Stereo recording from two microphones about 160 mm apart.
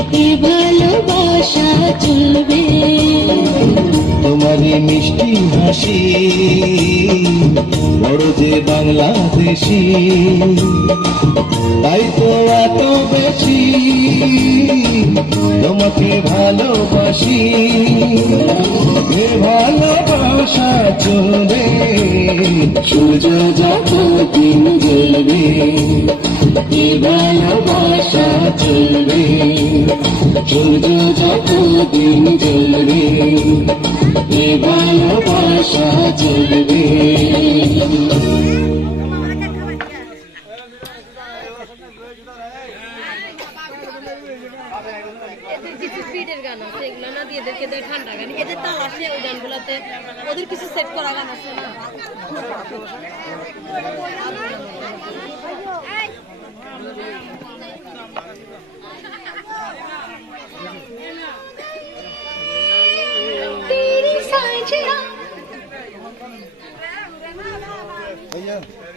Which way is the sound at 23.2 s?
30° left (ahead or behind).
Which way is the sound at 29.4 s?
30° left (ahead or behind).